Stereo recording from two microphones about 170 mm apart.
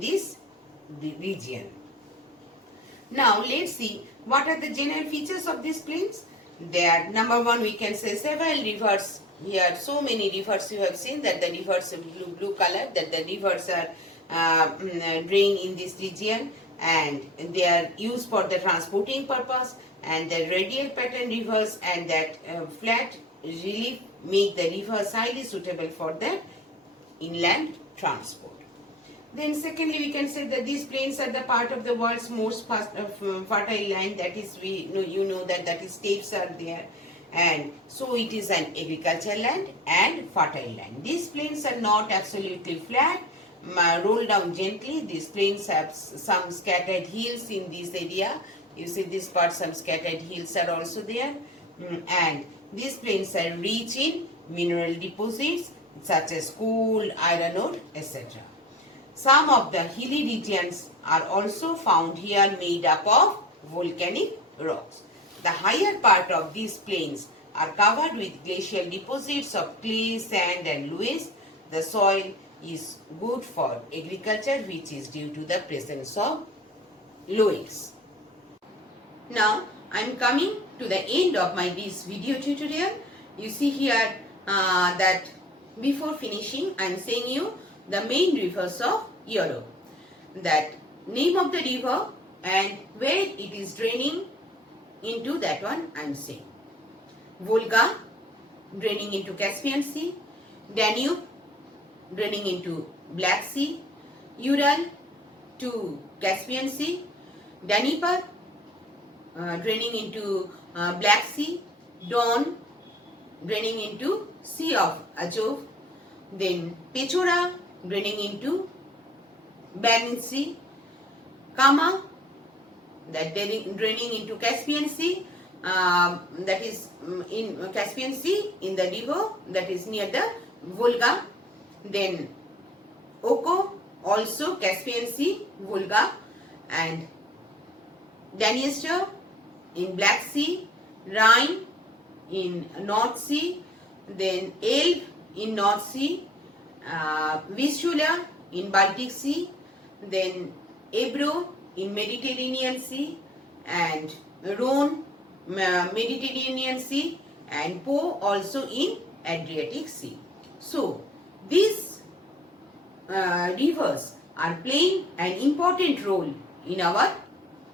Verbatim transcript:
this region. Now let's see what are the general features of these plains. There, number one, we can say several rivers. Here, so many rivers you have seen that the rivers of blue, blue color, that the rivers are uh, drain in this region, and they are used for the transporting purpose, and the radial pattern rivers and that uh, flat relief make the rivers highly suitable for the inland transport. Then secondly, we can say that these plains are the part of the world's most fertile land. That is, we know you know that that is steppes are there, and so it is an agricultural land and fertile land. These plains are not absolutely flat, roll down gently. These plains have some scattered hills in this area. You see this part, some scattered hills are also there, and these plains are rich in mineral deposits such as coal, iron ore, et cetera. Some of the hilly regions are also found here made up of volcanic rocks. The higher part of these plains are covered with glacial deposits of clay, sand and loess. The soil is good for agriculture, which is due to the presence of loess. Now I am coming to the end of my this video tutorial. You see here uh, that before finishing I am saying you the main rivers of Europe, that name of the river and where it is draining into, that one I am saying. Volga draining into Caspian Sea, Danube draining into Black Sea, Ural to Caspian Sea, Dnieper uh, draining into uh, Black Sea, Don draining into Sea of Azov, then Pechora draining into Barents Sea, Kama that draining into Caspian Sea, uh, that is in Caspian Sea in the river that is near the Volga, then Oko also Caspian Sea, Volga, and Dniester in Black Sea, Rhine in North Sea, then Elbe in North Sea, uh, Vistula in Baltic Sea, then Ebro in Mediterranean Sea, and Rhone, Mediterranean Sea, and Po also in Adriatic Sea. So these uh, rivers are playing an important role in our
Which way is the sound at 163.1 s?
10° left (ahead or behind).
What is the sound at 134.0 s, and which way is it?
A man's voice, 5° left (ahead or behind).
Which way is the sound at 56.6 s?
40° left (ahead or behind).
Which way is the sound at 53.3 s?
45° left (ahead or behind).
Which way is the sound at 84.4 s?
10° left (ahead or behind).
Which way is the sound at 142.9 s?
10° left (ahead or behind).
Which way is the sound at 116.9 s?
5° left (ahead or behind).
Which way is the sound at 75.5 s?
45° left (ahead or behind).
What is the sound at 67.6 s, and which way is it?
A woman's voice, 40° left (ahead or behind).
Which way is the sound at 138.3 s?
5° left (ahead or behind).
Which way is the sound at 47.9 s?
45° left (ahead or behind).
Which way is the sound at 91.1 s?
10° left (ahead or behind).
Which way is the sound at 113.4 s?
10° left (ahead or behind).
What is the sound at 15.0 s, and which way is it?
Speech, 40° left (ahead or behind).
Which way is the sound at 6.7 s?
40° left (ahead or behind).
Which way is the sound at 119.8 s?
10° left (ahead or behind).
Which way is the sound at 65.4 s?
40° left (ahead or behind).